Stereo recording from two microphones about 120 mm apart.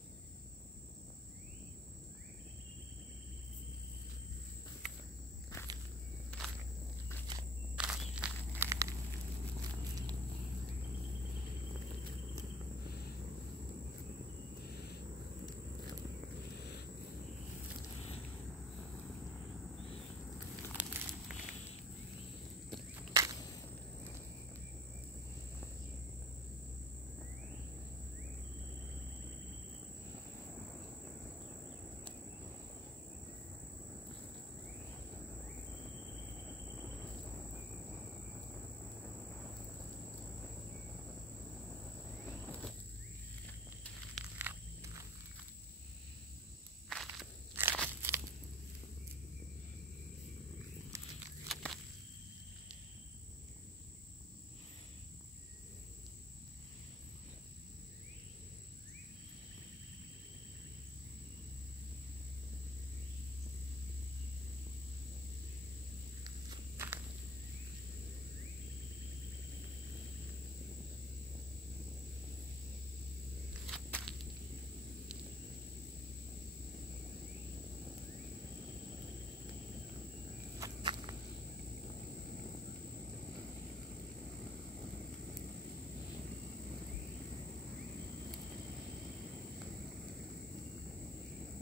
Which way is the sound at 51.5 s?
Centre (ahead or behind).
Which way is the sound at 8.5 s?
25° right (ahead or behind).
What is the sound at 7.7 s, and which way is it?
Walk, 5° right (ahead or behind).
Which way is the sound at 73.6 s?
Centre (ahead or behind).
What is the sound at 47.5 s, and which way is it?
Crunch, 20° right (ahead or behind).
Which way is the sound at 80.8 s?
40° right (ahead or behind).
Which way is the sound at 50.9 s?
25° right (ahead or behind).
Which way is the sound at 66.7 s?
20° right (ahead or behind).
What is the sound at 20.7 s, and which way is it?
Crumpling, 20° right (ahead or behind).